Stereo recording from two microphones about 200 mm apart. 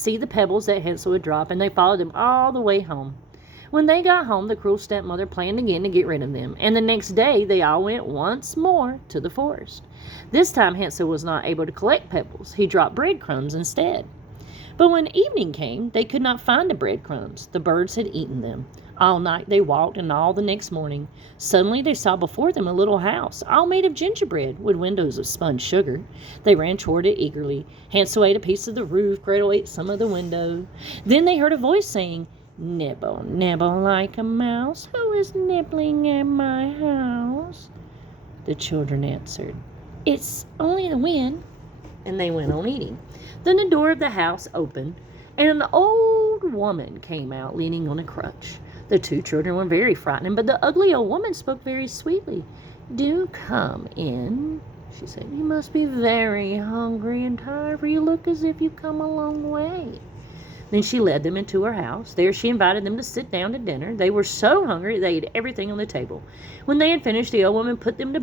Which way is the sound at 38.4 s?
30° right (ahead or behind).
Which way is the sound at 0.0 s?
15° right (ahead or behind).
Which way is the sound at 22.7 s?
35° right (ahead or behind).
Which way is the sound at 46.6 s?
15° right (ahead or behind).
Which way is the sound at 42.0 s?
15° right (ahead or behind).